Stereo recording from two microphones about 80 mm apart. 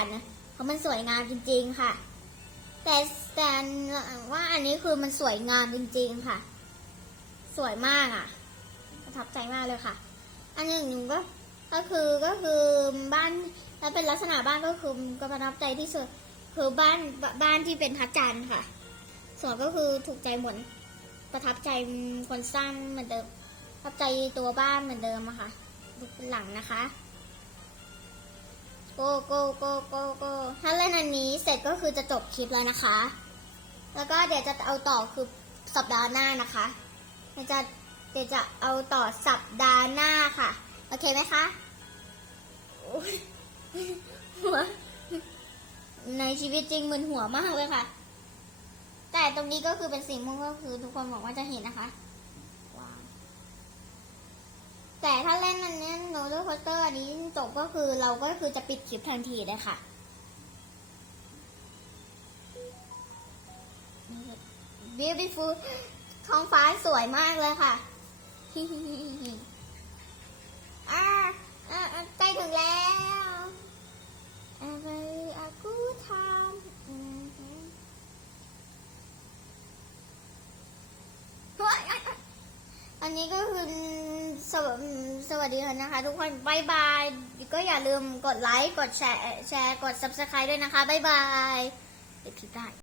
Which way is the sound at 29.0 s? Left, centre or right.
Right.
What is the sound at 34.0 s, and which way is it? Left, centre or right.
A child's voice, right.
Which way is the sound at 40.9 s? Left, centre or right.
Right.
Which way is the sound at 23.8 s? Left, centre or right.
Right.